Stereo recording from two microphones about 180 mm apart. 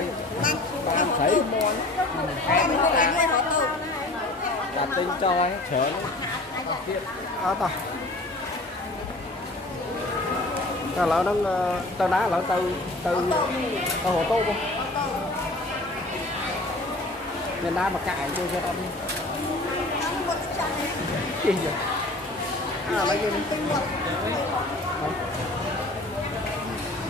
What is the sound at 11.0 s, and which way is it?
Speech, centre (ahead or behind).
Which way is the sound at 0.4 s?
50° left (ahead or behind).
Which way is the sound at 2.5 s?
45° left (ahead or behind).